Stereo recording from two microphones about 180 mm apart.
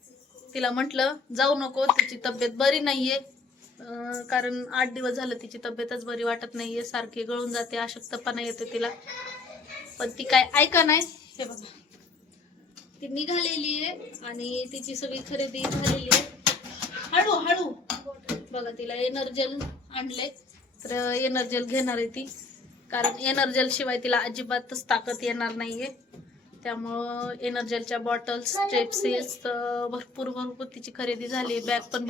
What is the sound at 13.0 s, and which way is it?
A woman's voice, 40° left (ahead or behind).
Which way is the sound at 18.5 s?
35° left (ahead or behind).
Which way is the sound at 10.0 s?
Centre (ahead or behind).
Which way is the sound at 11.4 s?
25° left (ahead or behind).